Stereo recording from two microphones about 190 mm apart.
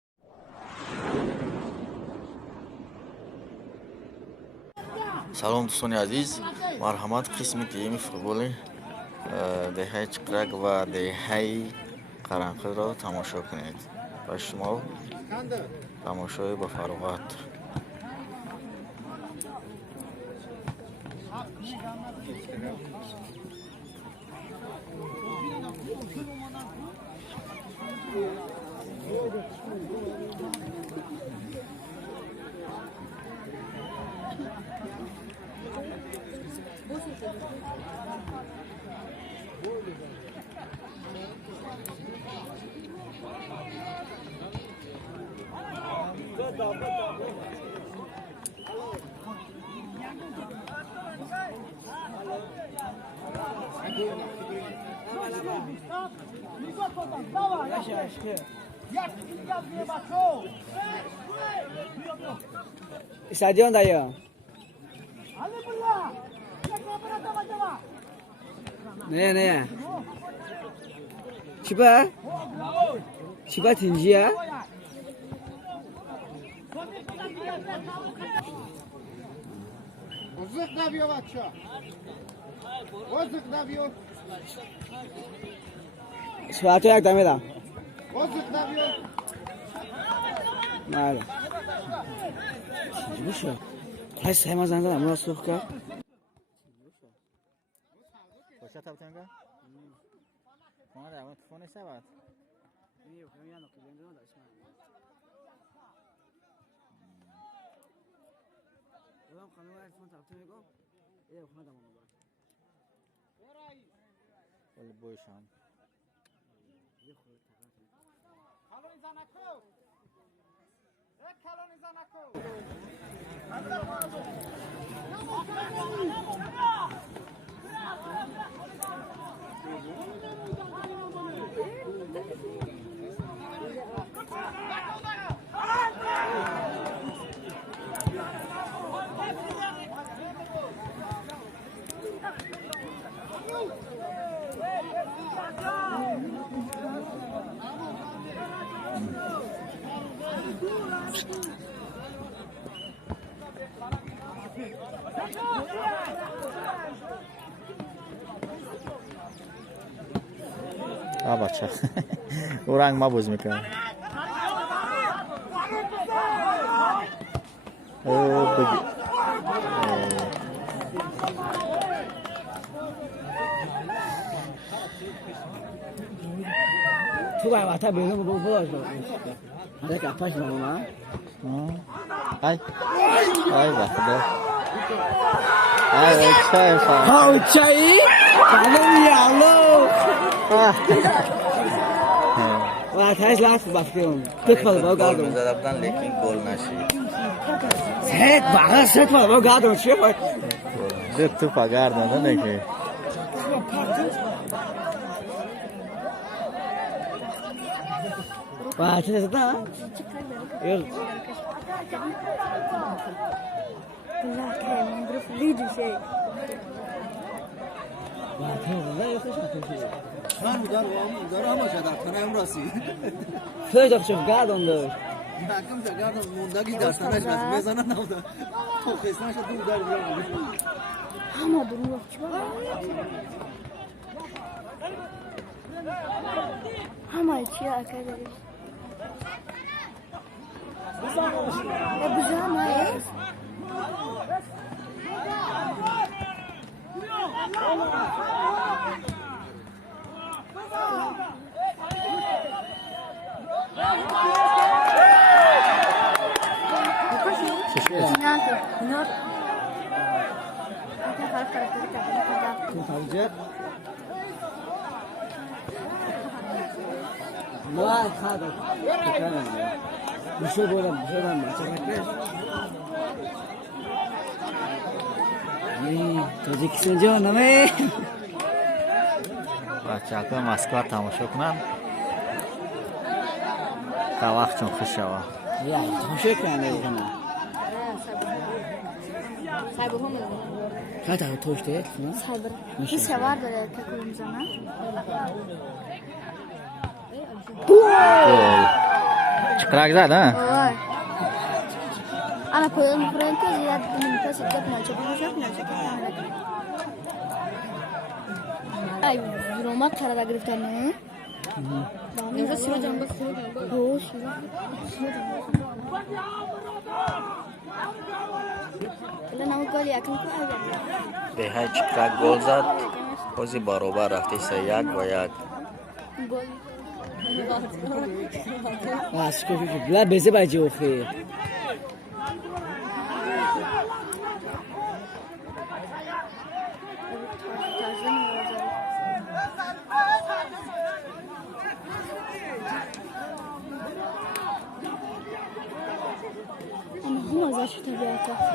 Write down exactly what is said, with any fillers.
سلام دوستان عزیز، مرحمت قسمت این فوتبال دهه چکرک و دهه قرنفل را تماشا کنید و شما تماشای با فراغت. Stadion daya. Ne ne. Ciba? Ciba tinggi ya? Bozuk da biyo bachcha. Bozuk da biyo. Swati yak dame da. Bozuk da biyo. Nada. Bu şu. Hay sevmez zanda amra soğukka. Koşa tabtanga. Mara ama telefonu sevat. Niye kamera kullanıyor da ismi. Ulan kamera telefon tabtanga go. Ye okhna da mama. Wal boy sham. Ye khol taka. Halo insan akho. Ek halo insan akho. Ah bacha, orang mabuz mereka. Oh begitu. Tu bawa tak belum bawa bawa. Ada kapas mama. Hmm. Ay. Ay bakda. Ay ऊंचाई सा. हाँ ऊंचाई. Kamu yang lo. Wah, saya last basketball. Tekbal bawa gado. Zadaptan lekin gol nasi. Set bahas set bawa gado siapa? Set tu pagar nada nih ke. Wah, saya sudah. Yuk. Allah kan berflid sih. Wah, Allah ya خوش می‌کنه. من دارم دارم شده کنم راسی. خیلی خوب گردم دار. نکم گردم موندگی داشتنش از میزنه نبوده. تو خیسنش دور دار بیاد. همه دور چیکار؟ همه چی اکیده. Ya güzel mi? Vay hadi. Bir şey böyle bir şey var mı? Çabuk. Hey, Tajikistan jo name. Bachaka Moskva tamasha kunan. Ta vaqtchon xushava. Ya, tamasha kane kana. Saybı mı? Hadi to'shte. Saybı. Bir sevar da takulum zaman. Çıkrak da ha? Ana koyun Franco ya minta sikap maçı bulacak mı acaba? Ay, Roma karada griften mi? Neyse sıra camba sıra camba. Oh, sıra. Kala namu gol yakın koyacak. Behay çıkrak gol zat. Ozi barobar raftıysa yak ve yak. Gol. Acho que lá beze baixe o feio. Ama bu mazar şu tabiata.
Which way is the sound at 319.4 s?
35° left (ahead or behind).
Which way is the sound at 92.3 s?
65° right (ahead or behind).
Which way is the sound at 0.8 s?
Centre (ahead or behind).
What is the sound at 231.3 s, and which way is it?
Speech, 15° left (ahead or behind).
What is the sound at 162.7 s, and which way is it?
Speech, 15° right (ahead or behind).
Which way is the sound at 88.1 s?
45° left (ahead or behind).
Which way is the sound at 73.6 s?
50° left (ahead or behind).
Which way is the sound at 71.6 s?
50° left (ahead or behind).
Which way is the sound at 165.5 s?
10° left (ahead or behind).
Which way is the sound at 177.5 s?
35° left (ahead or behind).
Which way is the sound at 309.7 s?
30° left (ahead or behind).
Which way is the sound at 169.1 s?
10° left (ahead or behind).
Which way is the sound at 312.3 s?
45° left (ahead or behind).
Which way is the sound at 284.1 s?
15° right (ahead or behind).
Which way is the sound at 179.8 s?
25° left (ahead or behind).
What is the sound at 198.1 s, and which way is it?
A man's voice, 55° left (ahead or behind).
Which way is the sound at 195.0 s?
Centre (ahead or behind).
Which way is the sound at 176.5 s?
10° right (ahead or behind).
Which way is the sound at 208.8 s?
30° left (ahead or behind).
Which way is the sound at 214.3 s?
10° left (ahead or behind).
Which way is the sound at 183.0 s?
55° left (ahead or behind).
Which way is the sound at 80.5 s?
55° left (ahead or behind).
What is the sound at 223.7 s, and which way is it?
A man's voice, 30° left (ahead or behind).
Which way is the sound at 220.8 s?
55° left (ahead or behind).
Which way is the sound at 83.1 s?
55° left (ahead or behind).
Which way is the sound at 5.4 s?
Centre (ahead or behind).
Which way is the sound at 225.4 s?
60° left (ahead or behind).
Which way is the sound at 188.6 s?
40° left (ahead or behind).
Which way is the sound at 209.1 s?
35° left (ahead or behind).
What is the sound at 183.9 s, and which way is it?
Speech, 15° left (ahead or behind).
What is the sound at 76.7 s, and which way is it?
Chatter, 10° left (ahead or behind).